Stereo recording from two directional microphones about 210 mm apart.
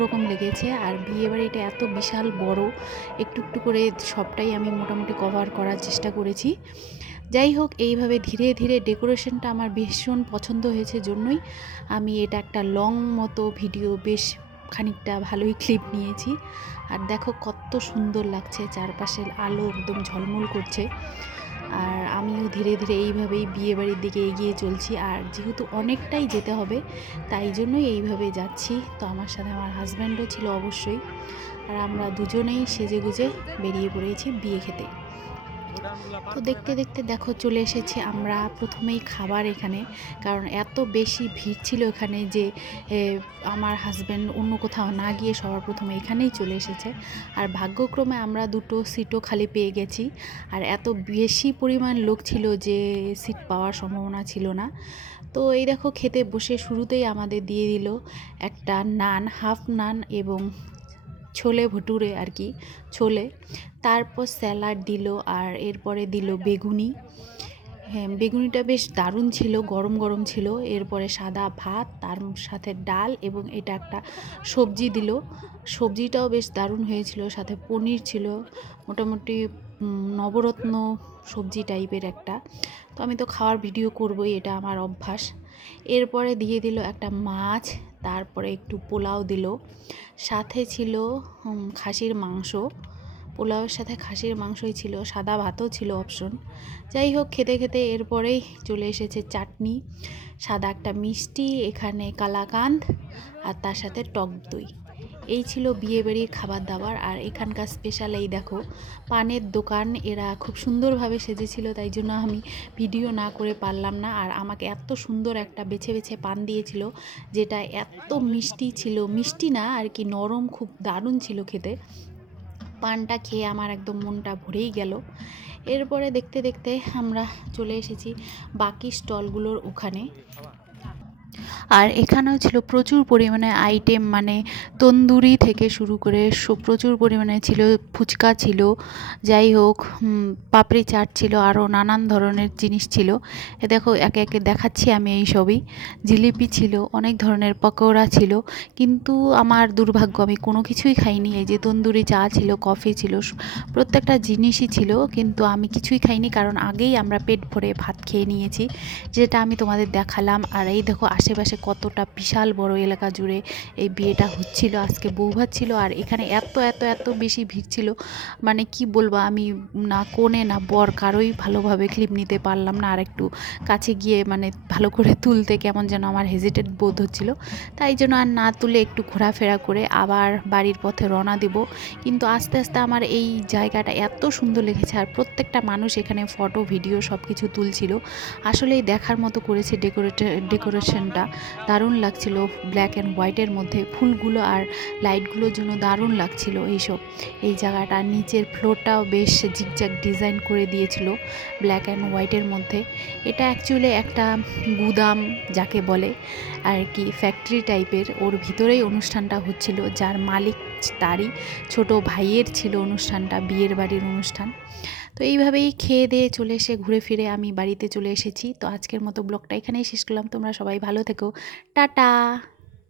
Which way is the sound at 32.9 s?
15° right (ahead or behind).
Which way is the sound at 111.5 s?
35° right (ahead or behind).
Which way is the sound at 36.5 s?
35° right (ahead or behind).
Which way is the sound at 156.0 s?
55° right (ahead or behind).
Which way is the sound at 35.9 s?
20° left (ahead or behind).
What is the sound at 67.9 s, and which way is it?
Speech, 35° right (ahead or behind).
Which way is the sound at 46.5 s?
15° right (ahead or behind).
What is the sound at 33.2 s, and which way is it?
Music, 35° right (ahead or behind).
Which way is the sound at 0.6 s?
40° right (ahead or behind).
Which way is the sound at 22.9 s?
35° right (ahead or behind).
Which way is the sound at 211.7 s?
45° right (ahead or behind).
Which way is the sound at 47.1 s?
40° right (ahead or behind).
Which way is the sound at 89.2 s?
30° right (ahead or behind).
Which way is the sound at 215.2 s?
45° right (ahead or behind).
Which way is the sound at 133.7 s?
55° right (ahead or behind).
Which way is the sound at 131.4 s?
50° right (ahead or behind).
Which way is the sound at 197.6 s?
50° right (ahead or behind).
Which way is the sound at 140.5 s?
55° right (ahead or behind).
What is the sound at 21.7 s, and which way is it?
Speech, 35° right (ahead or behind).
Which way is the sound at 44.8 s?
40° right (ahead or behind).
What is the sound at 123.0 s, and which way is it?
A woman's voice, 30° right (ahead or behind).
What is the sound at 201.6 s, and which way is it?
Speech, 50° right (ahead or behind).